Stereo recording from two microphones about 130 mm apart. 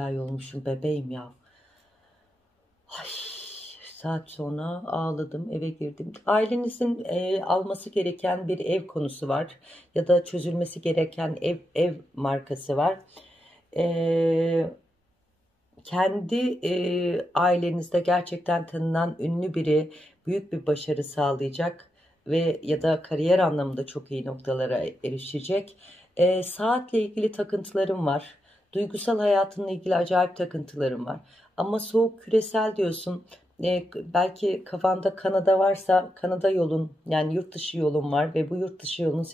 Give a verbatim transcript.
Olmuşum bebeğim ya. Ay, saat sonra ağladım, eve girdim. Ailenizin e, alması gereken bir ev konusu var ya da çözülmesi gereken ev ev markası var. E, kendi e, ailenizde gerçekten tanınan ünlü biri büyük bir başarı sağlayacak ve ya da kariyer anlamında çok iyi noktalara erişecek. E, saatle ilgili takıntılarım var. Duygusal hayatınla ilgili acayip takıntılarım var. Ama soğuk küresel diyorsun. E, belki kafanda Kanada varsa Kanada yolun, yani yurt dışı yolun var ve bu yurt dışı yolun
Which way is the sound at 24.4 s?
10° left (ahead or behind).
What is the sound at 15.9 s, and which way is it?
Speech, centre (ahead or behind).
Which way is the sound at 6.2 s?
10° left (ahead or behind).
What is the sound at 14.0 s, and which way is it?
Speech, 5° left (ahead or behind).